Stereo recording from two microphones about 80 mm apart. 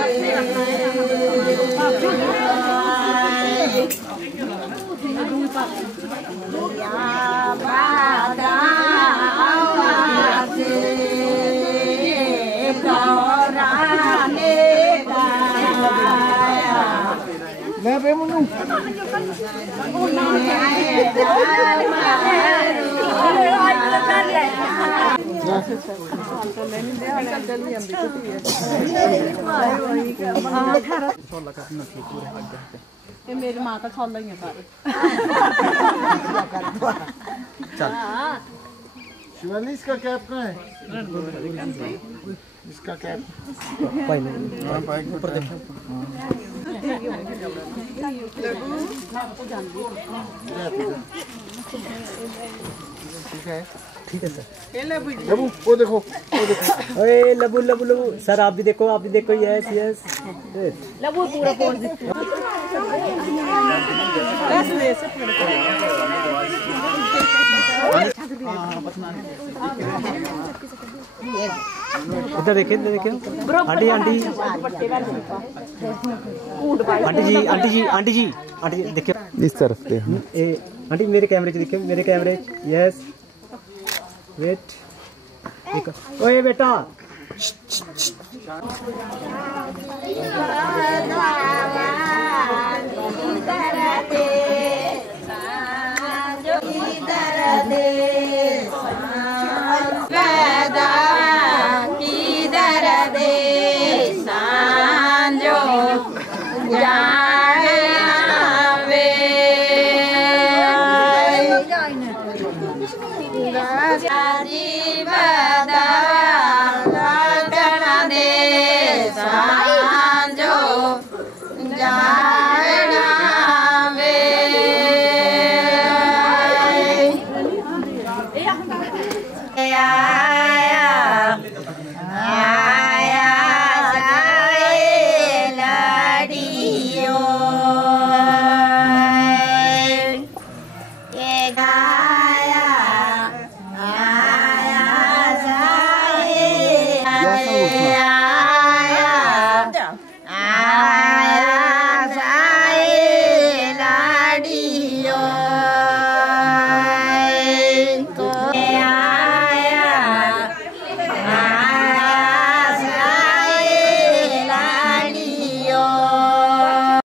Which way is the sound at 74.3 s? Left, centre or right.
Centre.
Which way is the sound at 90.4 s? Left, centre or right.
Centre.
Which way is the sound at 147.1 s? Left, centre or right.
Centre.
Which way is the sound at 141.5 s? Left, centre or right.
Right.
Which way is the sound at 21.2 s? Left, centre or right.
Right.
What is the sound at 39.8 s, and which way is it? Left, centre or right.
Speech, centre.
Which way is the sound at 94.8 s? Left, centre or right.
Centre.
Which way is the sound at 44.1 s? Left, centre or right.
Right.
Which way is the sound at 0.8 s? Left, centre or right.
Right.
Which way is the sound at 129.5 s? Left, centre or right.
Centre.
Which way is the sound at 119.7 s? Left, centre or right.
Centre.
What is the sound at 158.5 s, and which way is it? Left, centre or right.
Music, centre.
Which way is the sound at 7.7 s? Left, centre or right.
Right.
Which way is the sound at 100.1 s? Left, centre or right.
Centre.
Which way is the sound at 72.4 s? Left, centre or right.
Right.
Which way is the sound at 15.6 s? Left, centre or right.
Right.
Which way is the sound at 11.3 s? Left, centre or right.
Right.